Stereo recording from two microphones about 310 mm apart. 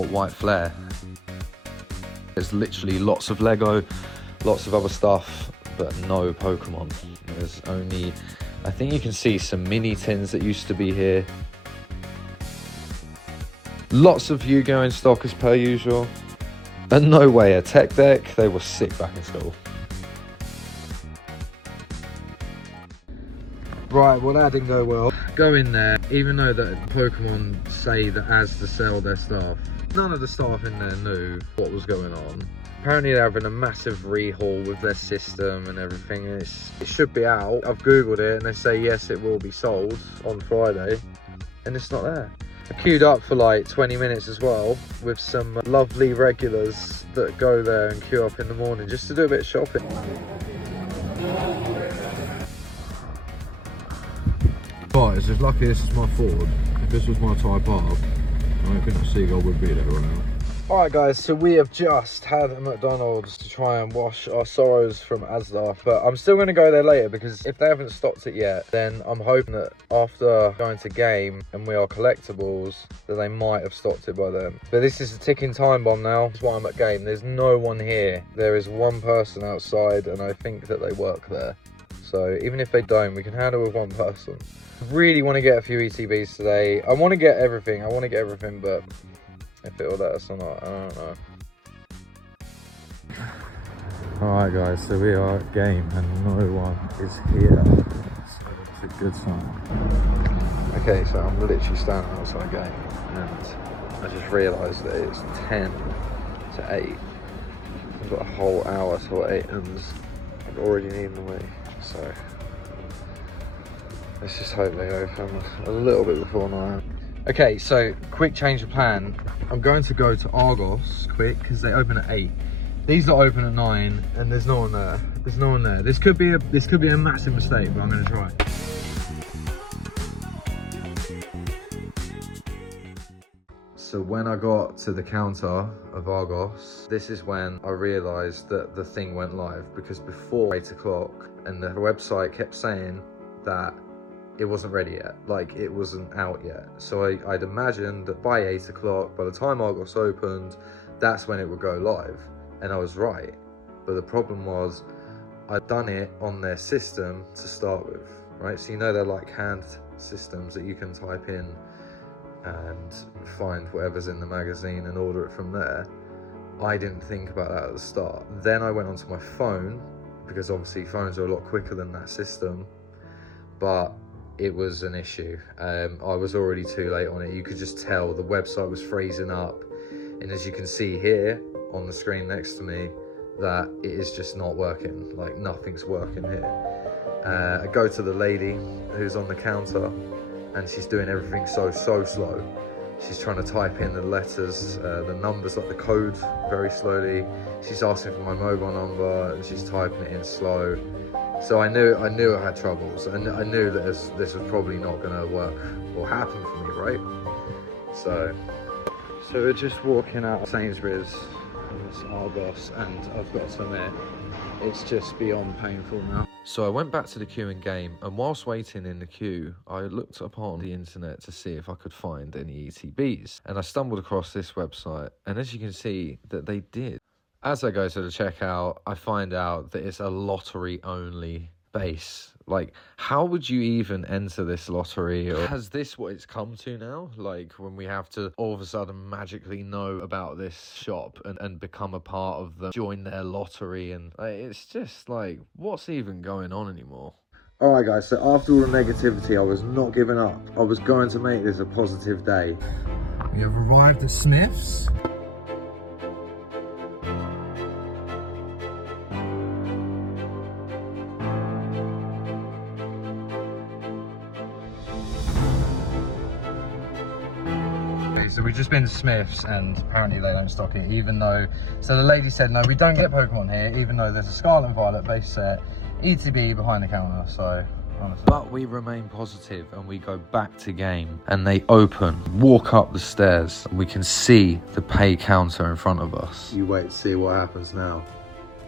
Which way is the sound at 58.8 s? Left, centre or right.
Centre.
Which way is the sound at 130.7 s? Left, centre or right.
Centre.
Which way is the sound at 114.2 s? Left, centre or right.
Centre.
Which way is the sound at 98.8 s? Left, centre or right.
Left.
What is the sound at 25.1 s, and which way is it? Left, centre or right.
Speech, centre.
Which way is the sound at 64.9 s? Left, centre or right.
Centre.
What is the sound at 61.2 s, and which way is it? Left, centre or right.
Speech, right.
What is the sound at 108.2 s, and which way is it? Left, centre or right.
Speech, centre.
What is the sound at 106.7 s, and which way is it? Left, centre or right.
Speech, centre.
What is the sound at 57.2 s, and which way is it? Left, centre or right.
Speech, centre.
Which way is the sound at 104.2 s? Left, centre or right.
Centre.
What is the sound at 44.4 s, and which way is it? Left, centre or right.
Speech, centre.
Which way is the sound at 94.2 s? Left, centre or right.
Centre.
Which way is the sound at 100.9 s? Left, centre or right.
Centre.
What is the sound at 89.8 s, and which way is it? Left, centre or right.
Speech, centre.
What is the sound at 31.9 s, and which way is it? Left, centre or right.
Speech, centre.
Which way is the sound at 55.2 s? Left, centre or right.
Centre.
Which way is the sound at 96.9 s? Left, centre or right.
Centre.